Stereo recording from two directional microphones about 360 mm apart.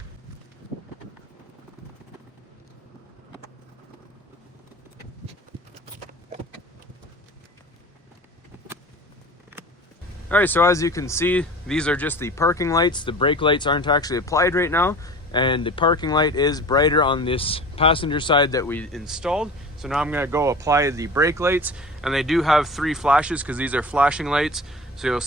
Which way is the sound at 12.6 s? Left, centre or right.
Centre.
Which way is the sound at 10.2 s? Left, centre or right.
Centre.